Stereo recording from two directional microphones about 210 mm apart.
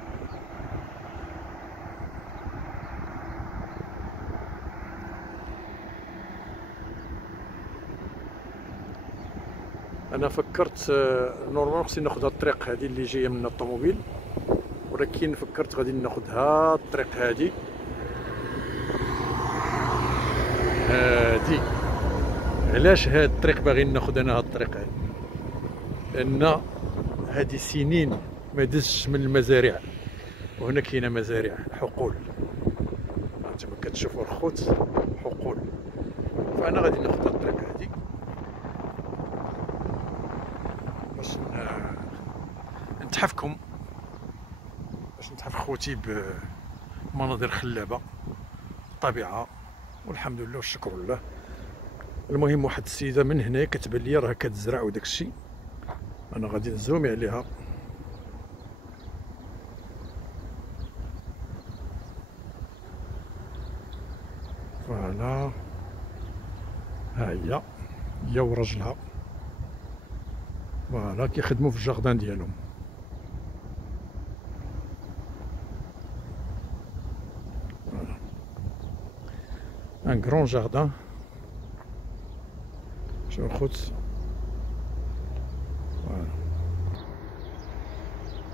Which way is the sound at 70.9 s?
5° left (ahead or behind).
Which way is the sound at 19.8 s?
15° left (ahead or behind).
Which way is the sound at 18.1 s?
50° right (ahead or behind).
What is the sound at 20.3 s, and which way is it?
Vehicle, 40° left (ahead or behind).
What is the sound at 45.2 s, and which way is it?
Speech, 10° left (ahead or behind).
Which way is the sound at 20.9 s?
Centre (ahead or behind).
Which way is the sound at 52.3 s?
5° right (ahead or behind).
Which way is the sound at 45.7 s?
Centre (ahead or behind).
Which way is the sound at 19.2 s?
30° right (ahead or behind).